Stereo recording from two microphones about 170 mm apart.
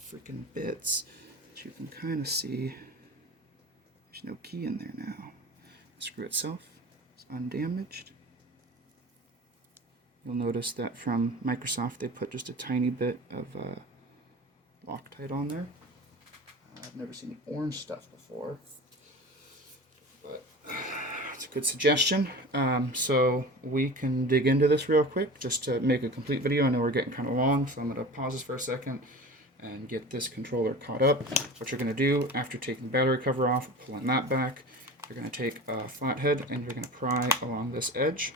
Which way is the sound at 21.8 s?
80° right.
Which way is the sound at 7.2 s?
65° right (ahead or behind).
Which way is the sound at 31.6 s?
60° right (ahead or behind).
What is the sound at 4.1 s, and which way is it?
Speech, 65° right (ahead or behind).